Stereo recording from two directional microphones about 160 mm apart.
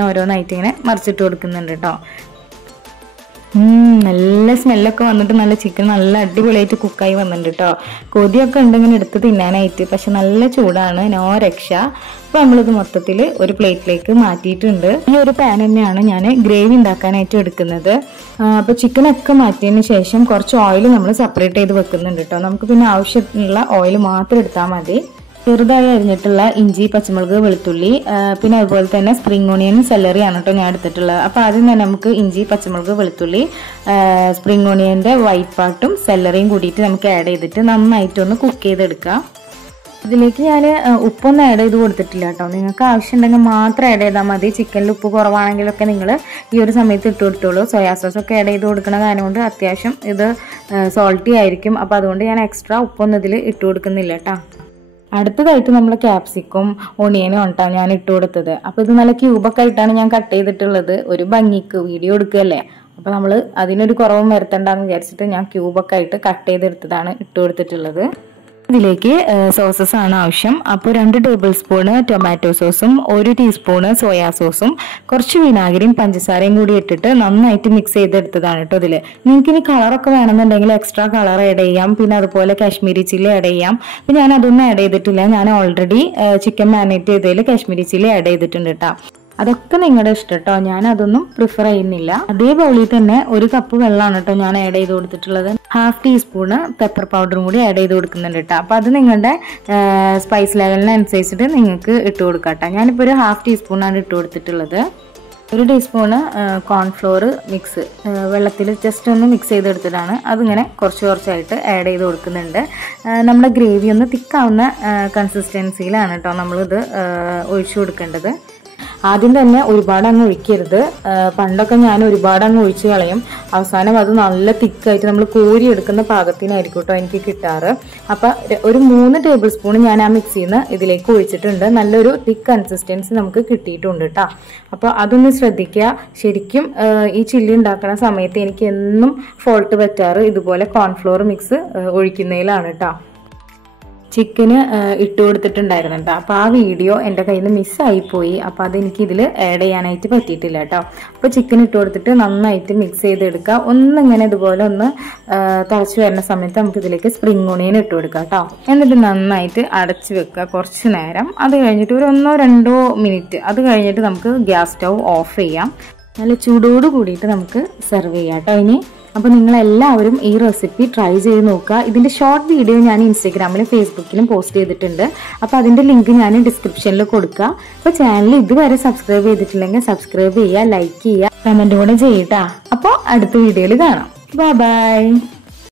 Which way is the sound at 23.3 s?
40° right (ahead or behind).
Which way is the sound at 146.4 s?
20° right (ahead or behind).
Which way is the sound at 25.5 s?
40° right (ahead or behind).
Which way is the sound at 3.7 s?
60° right (ahead or behind).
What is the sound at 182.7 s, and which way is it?
A woman's voice, 25° right (ahead or behind).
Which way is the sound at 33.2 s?
35° right (ahead or behind).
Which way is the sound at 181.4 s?
35° right (ahead or behind).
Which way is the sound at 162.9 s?
10° right (ahead or behind).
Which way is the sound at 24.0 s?
25° right (ahead or behind).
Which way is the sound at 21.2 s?
45° right (ahead or behind).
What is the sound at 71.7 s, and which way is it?
A woman's voice, 60° right (ahead or behind).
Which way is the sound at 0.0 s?
25° right (ahead or behind).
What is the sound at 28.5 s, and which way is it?
A woman's voice, 40° right (ahead or behind).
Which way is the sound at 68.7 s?
55° right (ahead or behind).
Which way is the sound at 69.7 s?
75° right (ahead or behind).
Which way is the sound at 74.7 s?
55° right (ahead or behind).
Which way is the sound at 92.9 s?
30° right (ahead or behind).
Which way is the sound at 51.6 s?
15° right (ahead or behind).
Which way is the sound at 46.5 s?
15° right (ahead or behind).